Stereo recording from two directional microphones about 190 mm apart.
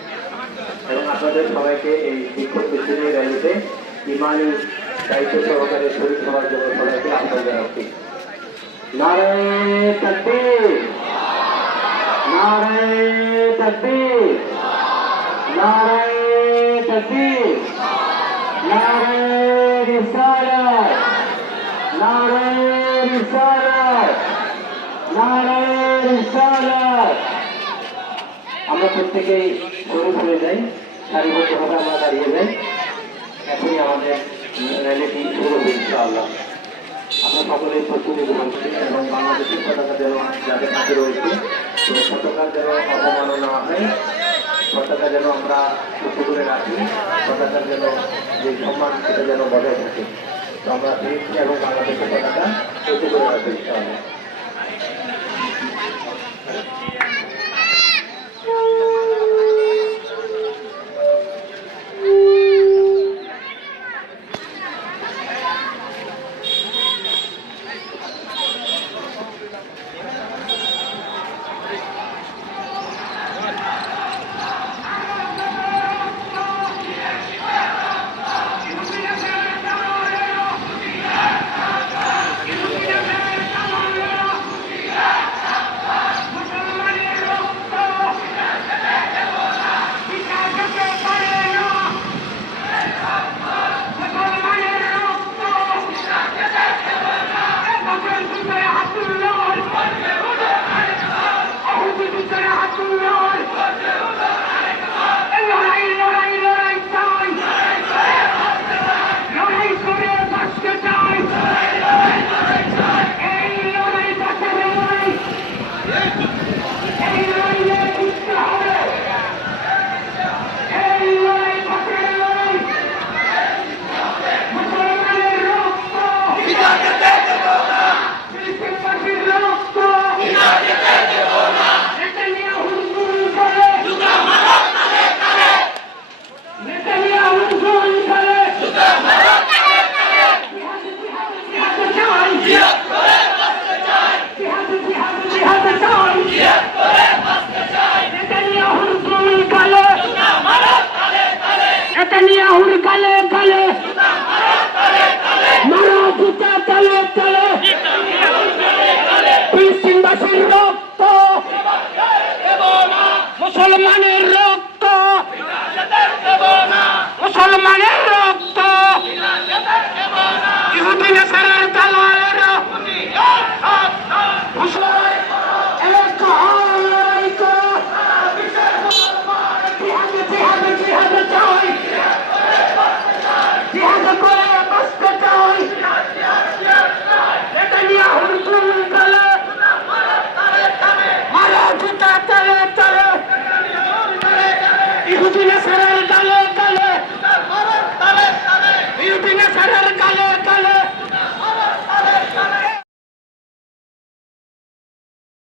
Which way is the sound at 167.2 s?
5° left (ahead or behind).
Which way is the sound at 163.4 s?
35° right (ahead or behind).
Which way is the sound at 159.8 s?
30° right (ahead or behind).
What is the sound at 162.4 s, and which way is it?
Crowd, 30° right (ahead or behind).